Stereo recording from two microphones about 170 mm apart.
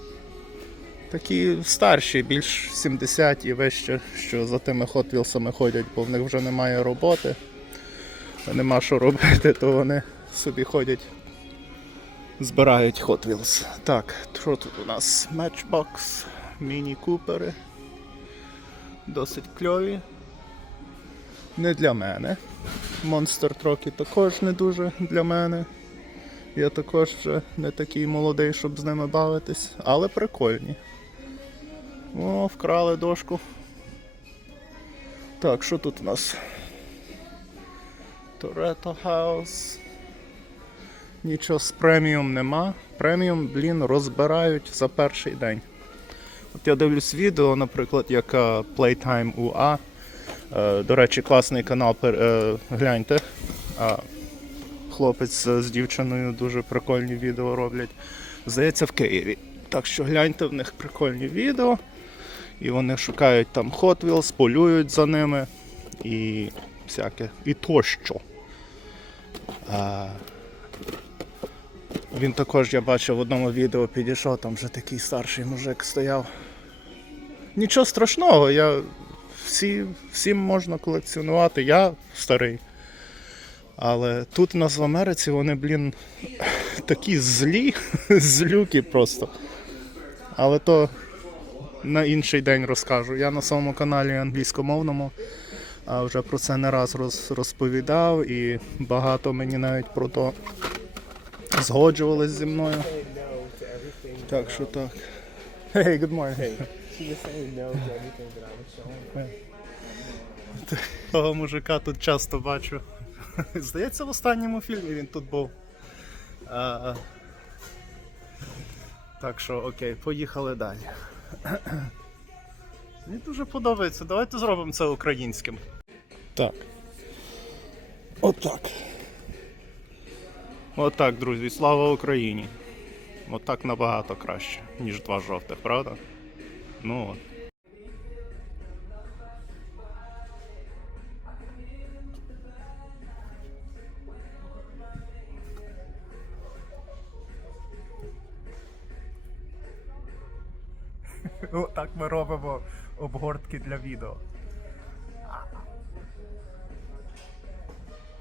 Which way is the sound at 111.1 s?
5° right (ahead or behind).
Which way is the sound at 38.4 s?
Centre (ahead or behind).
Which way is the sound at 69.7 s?
5° right (ahead or behind).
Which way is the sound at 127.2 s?
40° right (ahead or behind).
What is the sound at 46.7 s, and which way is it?
Speech, 10° right (ahead or behind).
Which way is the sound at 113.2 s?
10° right (ahead or behind).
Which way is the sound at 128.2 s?
40° right (ahead or behind).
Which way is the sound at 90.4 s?
25° right (ahead or behind).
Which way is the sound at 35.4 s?
20° right (ahead or behind).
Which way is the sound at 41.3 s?
30° right (ahead or behind).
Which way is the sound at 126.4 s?
45° right (ahead or behind).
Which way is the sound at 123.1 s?
10° right (ahead or behind).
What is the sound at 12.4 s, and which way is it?
Speech, 50° right (ahead or behind).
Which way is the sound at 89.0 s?
40° right (ahead or behind).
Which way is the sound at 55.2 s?
15° right (ahead or behind).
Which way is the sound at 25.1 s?
15° right (ahead or behind).